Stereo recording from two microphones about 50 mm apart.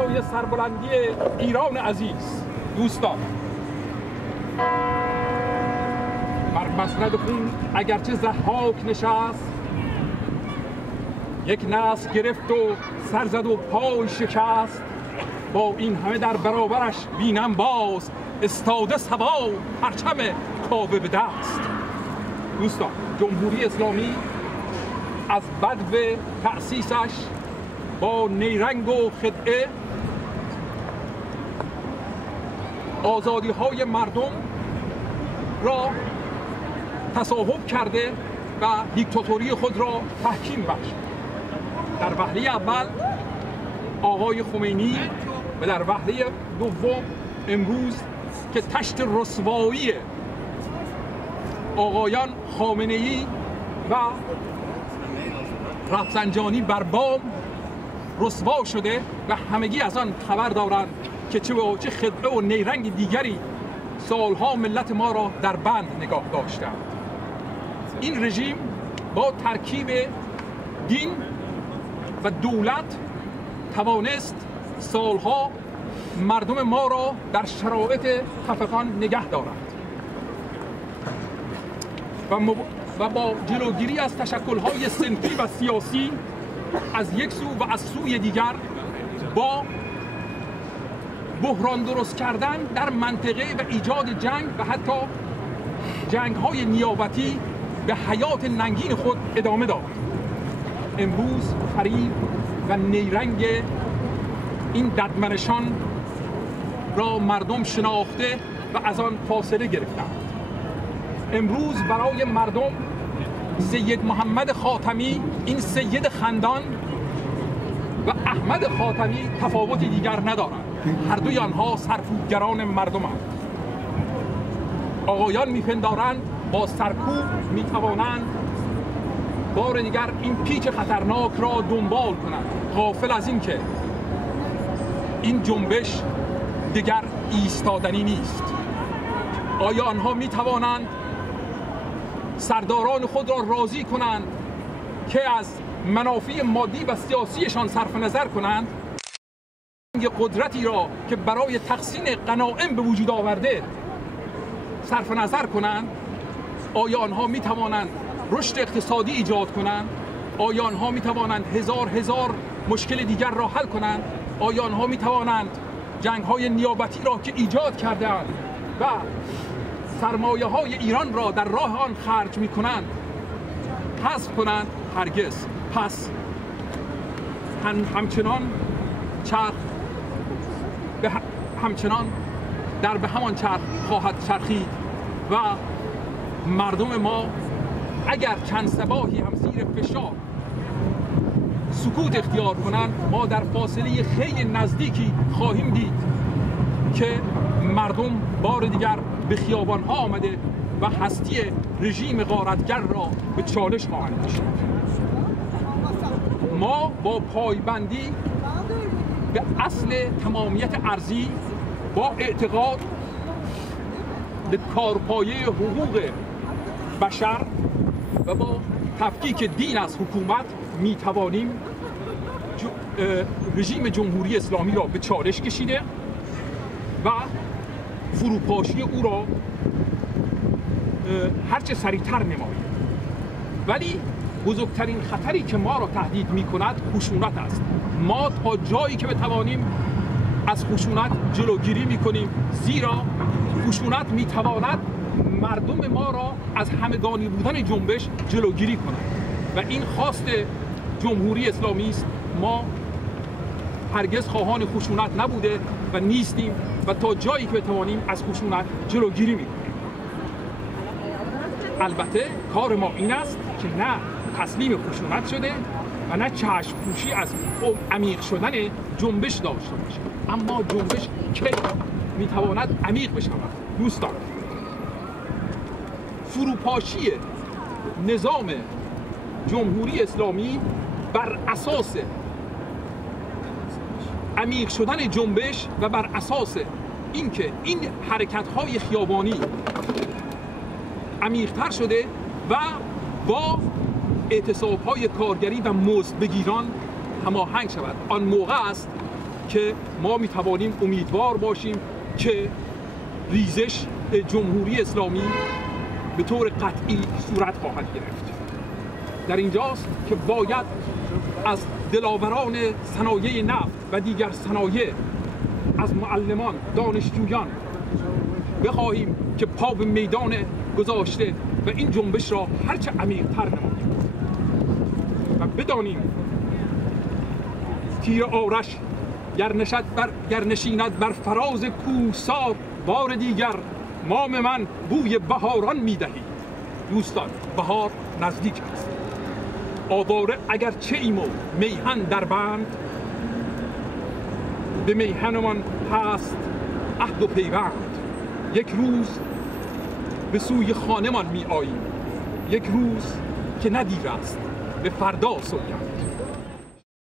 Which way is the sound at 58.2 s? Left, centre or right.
Centre.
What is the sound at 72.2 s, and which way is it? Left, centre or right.
Speech, centre.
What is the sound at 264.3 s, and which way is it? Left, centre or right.
Speech, centre.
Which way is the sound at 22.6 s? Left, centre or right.
Left.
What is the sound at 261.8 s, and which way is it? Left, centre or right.
Speech, centre.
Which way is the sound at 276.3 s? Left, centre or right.
Centre.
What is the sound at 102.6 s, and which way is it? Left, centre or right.
Speech, centre.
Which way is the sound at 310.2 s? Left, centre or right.
Centre.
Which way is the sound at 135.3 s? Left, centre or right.
Centre.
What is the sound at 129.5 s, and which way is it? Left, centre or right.
Speech, centre.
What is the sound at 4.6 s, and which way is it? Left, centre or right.
Church bell, left.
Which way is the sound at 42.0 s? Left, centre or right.
Left.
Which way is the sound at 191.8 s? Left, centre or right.
Centre.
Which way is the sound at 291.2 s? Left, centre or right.
Centre.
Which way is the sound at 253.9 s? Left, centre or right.
Centre.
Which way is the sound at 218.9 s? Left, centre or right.
Centre.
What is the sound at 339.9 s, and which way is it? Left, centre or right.
A man's voice, centre.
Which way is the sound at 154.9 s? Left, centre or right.
Centre.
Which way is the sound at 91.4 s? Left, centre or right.
Centre.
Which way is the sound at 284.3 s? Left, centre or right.
Centre.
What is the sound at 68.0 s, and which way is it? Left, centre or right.
Speech, centre.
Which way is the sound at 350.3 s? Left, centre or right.
Centre.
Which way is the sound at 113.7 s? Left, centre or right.
Centre.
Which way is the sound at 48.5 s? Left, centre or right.
Centre.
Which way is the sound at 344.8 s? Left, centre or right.
Centre.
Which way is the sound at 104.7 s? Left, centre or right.
Centre.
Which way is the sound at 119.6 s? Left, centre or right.
Centre.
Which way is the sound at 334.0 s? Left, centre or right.
Centre.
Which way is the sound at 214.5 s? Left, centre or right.
Centre.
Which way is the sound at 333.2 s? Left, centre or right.
Centre.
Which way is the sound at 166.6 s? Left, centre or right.
Centre.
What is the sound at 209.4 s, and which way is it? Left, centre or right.
Speech, centre.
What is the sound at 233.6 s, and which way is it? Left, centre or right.
Speech, centre.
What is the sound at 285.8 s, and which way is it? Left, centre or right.
Speech, centre.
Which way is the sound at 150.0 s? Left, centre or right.
Centre.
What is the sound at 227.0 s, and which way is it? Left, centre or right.
Speech, centre.